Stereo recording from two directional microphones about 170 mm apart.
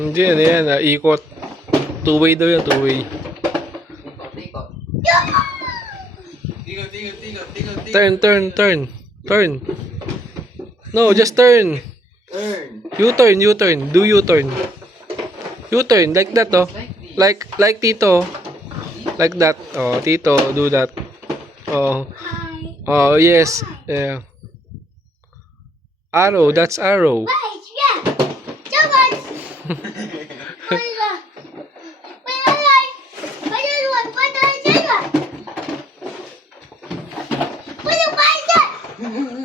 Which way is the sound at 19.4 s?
20° right (ahead or behind).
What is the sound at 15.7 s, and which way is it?
Speech, 20° right (ahead or behind).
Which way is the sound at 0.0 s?
15° right (ahead or behind).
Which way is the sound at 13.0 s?
20° right (ahead or behind).